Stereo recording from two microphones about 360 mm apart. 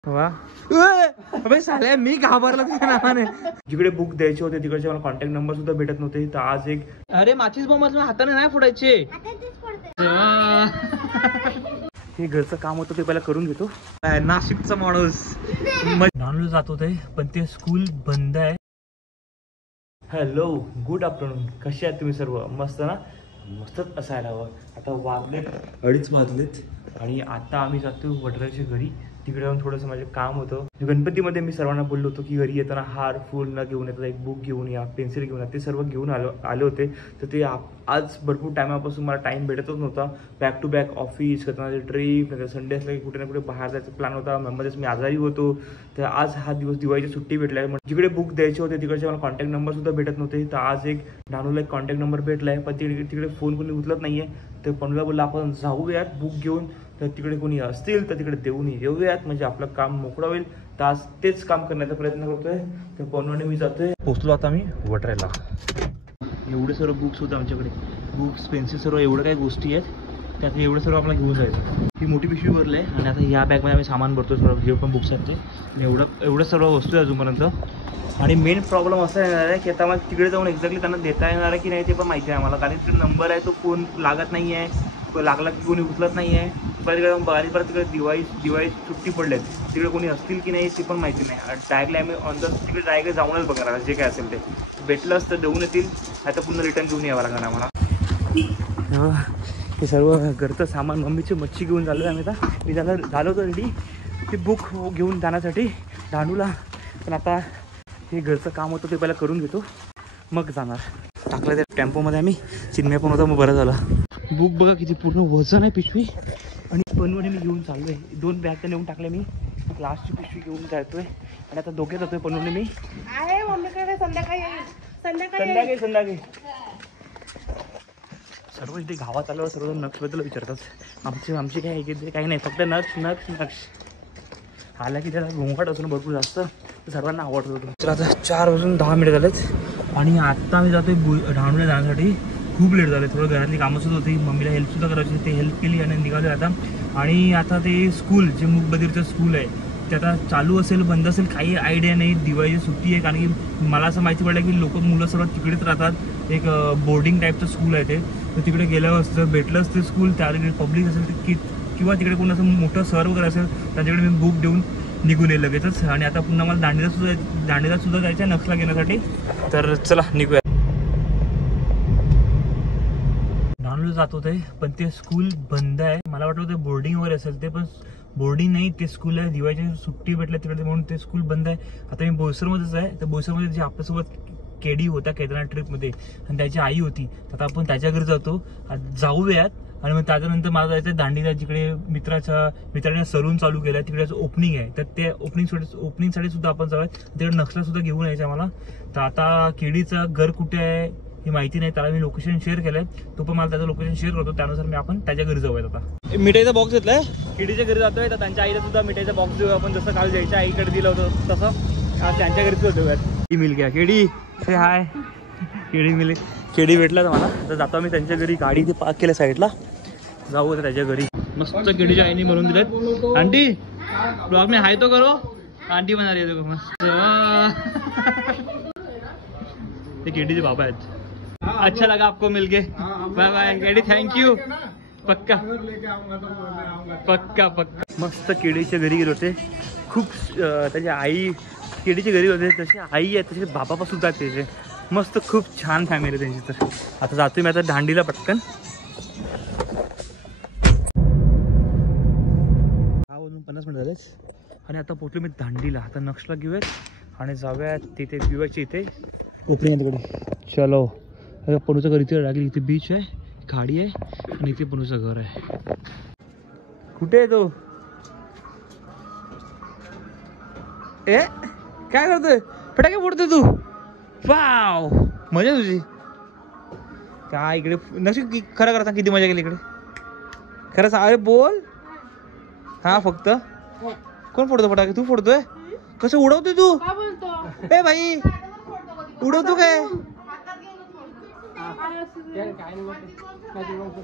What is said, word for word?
वा अबे साल्या मी घाबरला तुझ्या नावाने. जिकडे बुक द्यायचे होते तिकडचे मला कॉन्टॅक्ट नंबर सुद्धा भेटत नव्हते. तर आज एक अरे माचीस बॉम्ब हाताने नाही फोडायचे. हे घरचं काम होतं ते पहिला करून घेतो. नाशिकचा माणूस नांदलो जात होते पण ते स्कूल बंद आहे. हॅलो गुड आफ्टरनून, कसे आहात तुम्ही सर्व? मस्त ना? मस्तच असायला हवं. आता वाजलेत अडीच वाजलेत आणि आता आम्ही जातो वडराच्या घरी. तिकडे जाऊन थोडंसं माझे काम होतं. गणपतीमध्ये मी सर्वांना बोललो होतो की घरी येताना हार फुल न घेऊन येतात, एक बुक घेऊन या, पेन्सिल घेऊन या. ते सर्व घेऊन आलो आले होते. तर ते आज भरपूर टायमापासून मला टाईम भेटतच नव्हता. बॅक टू बॅक ऑफिस, करताना ट्रिप, नंतर संडे असला की कुठे ना कुठे बाहेर जायचा प्लॅन होता. मध्येच मी आजारी होतो. तर आज हा दिवस दिवाळीची सुट्टी भेटला आहे. जिकडे बुक द्यायचे होते तिकडचे मला कॉन्टॅक्ट नंबर सुद्धा भेटत नव्हते. तर आज एक नानूला एक कॉन्टॅक्ट नंबर भेटला आहे पण तिकडे तिकडे फोन कोणी उचलत नाही आहे. तर पणूला बोलला आपण जाऊयात बुक घेऊन. तर तिकडे कोणी असतील तर तिकडे देऊन येऊयात म्हणजे आपलं काम मोकळं होईल. तर आज तेच काम करण्याचा प्रयत्न करतोय. तर पणूने मी जातोय. पोचलो आता मी वडरायला. एवढे सर्व बुक्स होते आमच्याकडे, बुक्स पेन्सिल सर्व एवढं काही गोष्टी आहेत. त्यात एवढं सर्व आपल्याला घेऊन जायचं. ही मोठी पिशवी भरली आहे आणि आता या बॅगमध्ये आम्ही सामान भरतो सर्व जे पण बुक्स आहेत ते. एवढं एवढं सर्व वस्तू आहे अजूनपर्यंत. आणि मेन प्रॉब्लेम असा येणार आहे की आता मला तिकडे जाऊन एक्झॅक्टली त्यांना देता येणार आहे की नाही ते पण माहिती आहे आम्हाला. कारण तिकडे नंबर आहे तो फोन लागत नाही आहे. तो लागला की कोणी उचलत नाही आहे. परत तिकडे जाऊन बघायला परत तिकडे दिवाळी दिवाळी सुट्टी पडली आहे. तिकडे कोणी असतील की नाही ते पण माहिती नाही. डायरेक्टली आम्ही ऑन द तिकडे डायरेक्ट जाऊनच बघणार जे काय असेल ते. भेटलं असतं देऊन येतील, आता पुन्हा रिटर्न घेऊन यावं लागणार आम्हाला. हे सर्व घरचं सामान मम्मीची मच्छी घेऊन झालं आम्ही. आता मी त्याला झालं होतं रेडी ते बुक घेऊन जाण्यासाठी डानूला. पण आता हे घरचं काम होतं ते पहिला करून घेतो मग जाणार. टाकलं त्या टेम्पोमध्ये आम्ही. चिन्मय पण होता मग बरं झालं. बुक बघा किती पूर्ण वजन आहे पिशवी. आणि पनवडे मी घेऊन चाललो आहे. दोन बॅग तर नेऊन टाकले मी. लास्टची पिशवी घेऊन जातोय आणि आता दोघे जातोय पनवडे मी. संध्याकाळी संध्याकाळी संध्याकाळी सर्व इथे गावात आल्यावर सर्व नक्षबद्दल विचारतात. आमचे आमचे काय काही नाही, फक्त नक्ष नक्ष नक्ष आला की त्याला घोंगाट असून भरपूर जास्त सर्वांना आवडत होतं. तर आता चार वाजून दहा मिनिट झालेत आणि आत्ता आम्ही जातोय बु डहाणूला जाण्यासाठी. खूप लेट झालं. थोडं घरातली कामंसुद्धा होती, मम्मीला हेल्पसुद्धा करायची. ते हेल्प केली आणि निघाले आता. आणि आता ते स्कूल जे मूकबधीरचं स्कूल आहे ते आता चालू असेल बंद असेल काही आयडिया नाही. दिवाळीची सुट्टी आहे. कारण की मला असं माहिती पडलं की लोक मुलं सर्व तिकडेच राहतात. एक बोर्डिंग टाईपचं स्कूल आहे ते. तर तिकडे गेल्यावर जर भेटलं असतं स्कूल त्यावेळी पब्लिक असेल तर की किंवा तिकडे कोण असं मोठं सर वगैरे असेल त्यांच्याकडे मी बुक देऊन निघून येईल लगेचच. आणि आता पुन्हा मला दांडीला सुद्धा दांडीला सुद्धा जायचं आहे नक्षला घेण्यासाठी. तर चला निघूया. नांदलो जात होते पण ते स्कूल बंद आहे. मला वाटलं होतं बोर्डिंग वगैरे असेल ते, पण बोर्डिंग नाही ते स्कूल आहे. दिवाळीची सुट्टी भेटल्या तिकडे म्हणून ते स्कूल बंद आहे. आता मी बोईसरमध्येच आहे. तर बोईसरमध्ये जे आपल्यासोबत केडी होता केदारनाथ ट्रिपमध्ये आणि त्याची आई होती. आता आपण त्याच्या घरी जातो जाऊयात. आणि मग त्याच्यानंतर मला जायचं दांडीला जिकडे मित्राच्या मित्राने सलून चालू केलं तिकडे ओपनिंग आहे. तर त्या ओपनिंग ओपनिंगसाठी सुद्धा आपण जाऊयात. तिकडे नक्षला सुद्धा घेऊन यायचं आम्हाला. तर आता केडीचं घर कुठे आहे हे माहिती नाही. त्याला मी लोकेशन शेअर केलंय. तो पण मला त्याचं लोकेशन शेअर करतो. त्यानुसार मी आपण त्याच्या घरी जाऊयात. आता मिठाईचा बॉक्स घेतलाय. केडीच्या घरी जातोय. तर त्यांच्या आईला सुद्धा मिठाईचा बॉक्स देऊ आपण. जसं काल जायच्या आईकडे दिलं होतं तसं आज त्यांच्या घरीच देऊयात. केडी मिल घ्या. केडी हे हाय केडी मिल. केडी भेटला तर मला. तर जातो मी त्यांच्या घरी. गाडी ते पार्क केल्या साईडला. जाऊ होतं त्याच्या घरी. मस्त केडीच्या आईने म्हणून दिलेत. आंटी ब्लॉग में हाय तो करो. आंटी बना रही है मस्त. ते केडीचे बाबा आहेत. अच्छा लगा आपको मिलके. Bye bye KD. थँक्यू. पक्का पक्का पक्का. मस्त केडीच्या घरी गेले होते. खूप त्याच्या आई केडीच्या घरी होते. तसे आई आहेत तसे बाबा पण सुद्धा त्याचे. मस्त खूप छान फॅमिली त्यांची. तर आता जातोय मी आता दांडीला पटकन. हा अजून पन्नास मिनिट झालेच आणि आता पोहोचलो मी दांडीला. आता नक्षला घेऊयात आणि जाऊयात तिथे दिवाळीच्या इथे ओपनिंग आहे तिकडे. चलो आता पणूचं घर इथे लागली. इथे बीच आहे, गाडी आहे आणि इथे पणूचं घर आहे. कुठे आहे तो? ए काय करतोय? फटाके फोडतोय तू? वाव मजा तुझी. काय इकडे नक्की खरं खरं सांग किती मजा केली इकडे? खरं सांग. अरे बोल. हा फक्त कोण फोडतो फटाके? तू फोडतोय? कसं उडवतोय तू? ए भाई उडवतो काय?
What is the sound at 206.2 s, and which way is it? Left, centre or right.
Speech, centre.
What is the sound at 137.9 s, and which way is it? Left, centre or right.
Speech, centre.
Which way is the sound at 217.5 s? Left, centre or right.
Centre.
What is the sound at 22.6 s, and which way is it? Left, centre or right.
Speech, centre.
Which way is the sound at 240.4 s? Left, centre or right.
Centre.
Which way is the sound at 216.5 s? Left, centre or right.
Centre.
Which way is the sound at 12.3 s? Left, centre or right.
Centre.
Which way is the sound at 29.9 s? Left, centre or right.
Centre.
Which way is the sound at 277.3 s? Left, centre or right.
Centre.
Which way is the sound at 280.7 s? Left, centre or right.
Centre.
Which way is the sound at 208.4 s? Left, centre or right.
Centre.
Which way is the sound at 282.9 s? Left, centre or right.
Centre.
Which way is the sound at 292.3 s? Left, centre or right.
Centre.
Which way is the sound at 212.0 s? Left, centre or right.
Centre.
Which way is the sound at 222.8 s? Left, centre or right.
Centre.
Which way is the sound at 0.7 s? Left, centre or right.
Centre.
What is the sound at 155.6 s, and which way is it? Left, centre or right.
Speech, centre.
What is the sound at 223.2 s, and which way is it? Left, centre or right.
Speech, right.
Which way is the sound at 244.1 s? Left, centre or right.
Left.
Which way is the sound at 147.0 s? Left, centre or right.
Centre.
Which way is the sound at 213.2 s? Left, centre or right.
Centre.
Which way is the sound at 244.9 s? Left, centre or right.
Centre.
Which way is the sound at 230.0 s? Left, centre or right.
Centre.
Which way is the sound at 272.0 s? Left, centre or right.
Centre.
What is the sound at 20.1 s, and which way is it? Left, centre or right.
A woman's voice, centre.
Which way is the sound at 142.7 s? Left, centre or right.
Centre.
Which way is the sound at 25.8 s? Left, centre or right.
Left.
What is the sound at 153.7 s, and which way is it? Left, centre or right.
Speech, centre.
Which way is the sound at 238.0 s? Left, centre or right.
Centre.